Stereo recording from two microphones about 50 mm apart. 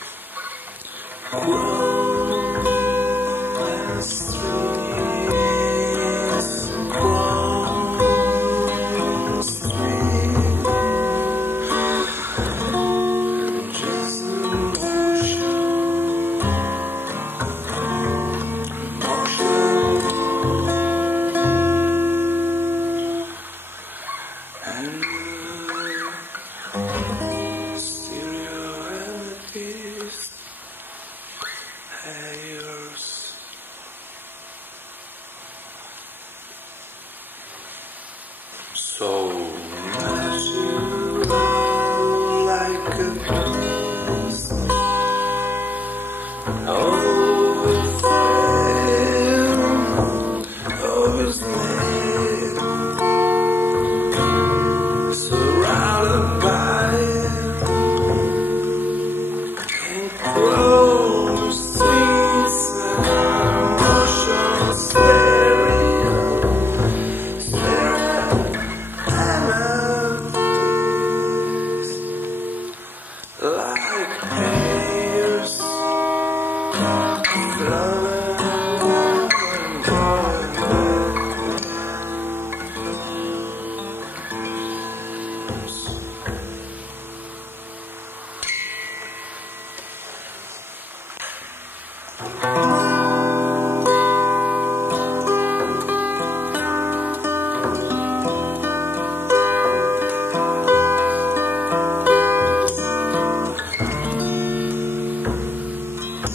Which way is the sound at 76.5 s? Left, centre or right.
Right.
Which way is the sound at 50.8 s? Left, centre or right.
Right.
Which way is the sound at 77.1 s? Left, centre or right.
Right.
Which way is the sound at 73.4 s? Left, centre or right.
Right.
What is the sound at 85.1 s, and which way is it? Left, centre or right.
Music, right.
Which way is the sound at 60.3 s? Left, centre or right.
Right.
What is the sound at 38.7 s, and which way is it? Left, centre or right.
Music, right.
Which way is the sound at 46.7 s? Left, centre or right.
Right.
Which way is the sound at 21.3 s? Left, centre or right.
Right.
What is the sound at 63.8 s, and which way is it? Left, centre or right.
Music, right.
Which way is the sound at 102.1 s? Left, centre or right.
Right.